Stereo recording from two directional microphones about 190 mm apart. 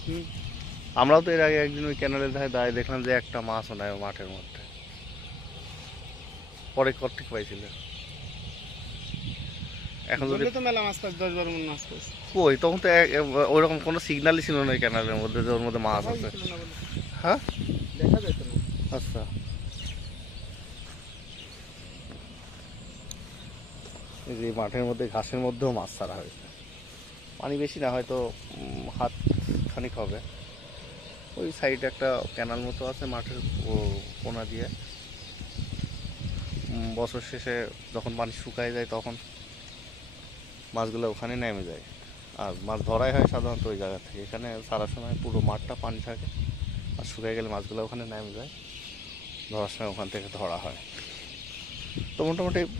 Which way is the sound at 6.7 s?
10° left (ahead or behind).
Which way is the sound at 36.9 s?
Centre (ahead or behind).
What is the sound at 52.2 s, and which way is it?
Speech, centre (ahead or behind).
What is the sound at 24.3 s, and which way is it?
Speech, 15° left (ahead or behind).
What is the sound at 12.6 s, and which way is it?
Speech, centre (ahead or behind).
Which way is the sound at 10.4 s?
65° right (ahead or behind).